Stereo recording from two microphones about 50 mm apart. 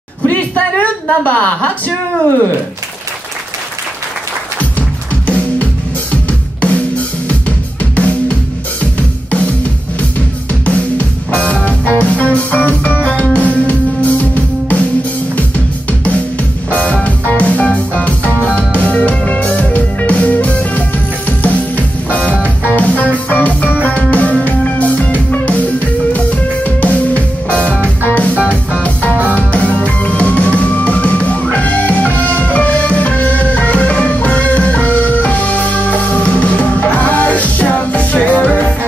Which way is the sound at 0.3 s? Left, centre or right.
Left.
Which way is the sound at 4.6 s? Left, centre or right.
Left.